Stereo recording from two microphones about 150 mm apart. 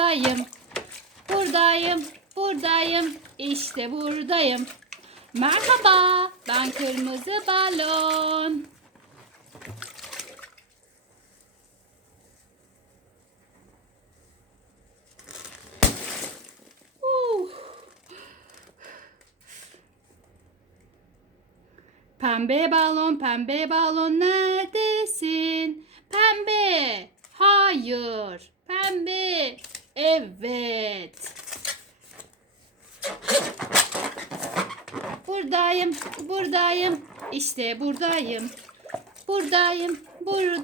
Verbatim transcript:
Buradayım, buradayım, buradayım, işte buradayım. Merhaba, ben kırmızı balon. Uh. Pembe balon, pembe balon neredesin? Pembe, hayır. Pembe, evet. Buradayım, buradayım, işte buradayım. Buradayım, buradayım.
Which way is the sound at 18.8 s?
60° right (ahead or behind).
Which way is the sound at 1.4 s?
40° right (ahead or behind).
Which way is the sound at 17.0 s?
40° right (ahead or behind).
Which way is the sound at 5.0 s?
40° right (ahead or behind).